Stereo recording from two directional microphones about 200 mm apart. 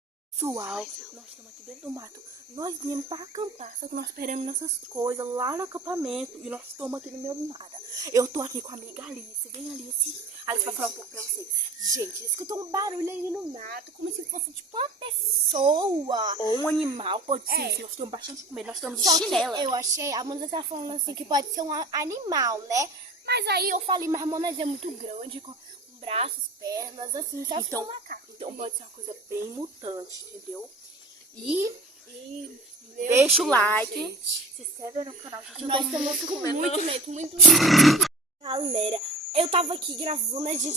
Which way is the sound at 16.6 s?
Centre (ahead or behind).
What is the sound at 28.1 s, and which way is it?
Speech, 40° right (ahead or behind).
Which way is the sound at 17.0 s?
25° right (ahead or behind).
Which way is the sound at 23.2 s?
55° right (ahead or behind).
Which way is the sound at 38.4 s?
25° right (ahead or behind).